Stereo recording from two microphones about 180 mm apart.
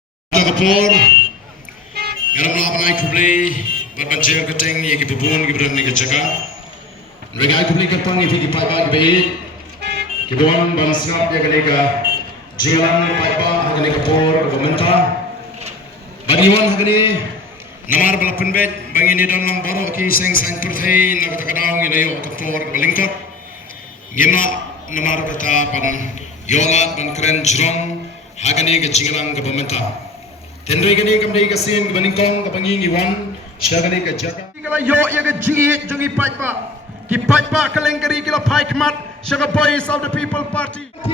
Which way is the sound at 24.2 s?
50° left (ahead or behind).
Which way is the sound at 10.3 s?
25° left (ahead or behind).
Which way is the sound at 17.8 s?
50° left (ahead or behind).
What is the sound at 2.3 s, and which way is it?
A man's voice, 50° left (ahead or behind).